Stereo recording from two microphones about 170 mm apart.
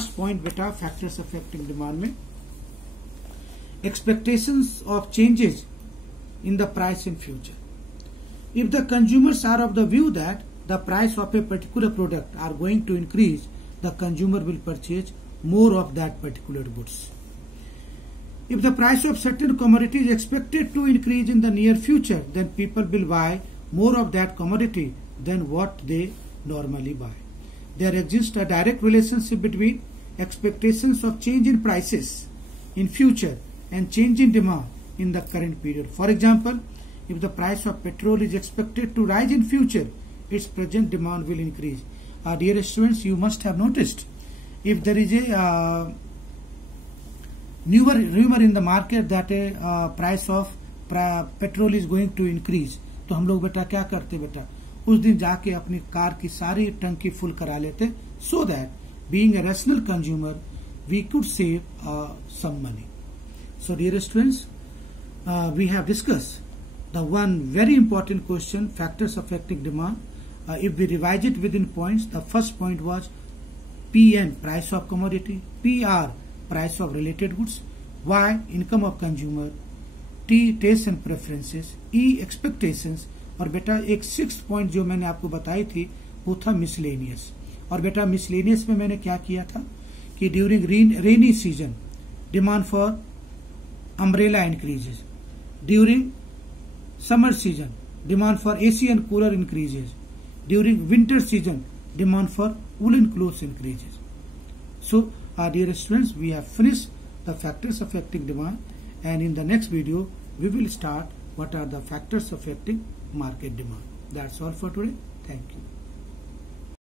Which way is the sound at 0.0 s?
40° left (ahead or behind).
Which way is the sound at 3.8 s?
45° left (ahead or behind).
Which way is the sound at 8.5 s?
40° left (ahead or behind).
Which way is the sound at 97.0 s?
40° left (ahead or behind).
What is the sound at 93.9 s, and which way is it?
A man's voice, 40° left (ahead or behind).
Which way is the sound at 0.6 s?
50° left (ahead or behind).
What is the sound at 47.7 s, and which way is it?
A man's voice, 55° left (ahead or behind).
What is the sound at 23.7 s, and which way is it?
Speech, 45° left (ahead or behind).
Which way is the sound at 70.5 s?
40° left (ahead or behind).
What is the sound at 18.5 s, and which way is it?
Speech, 45° left (ahead or behind).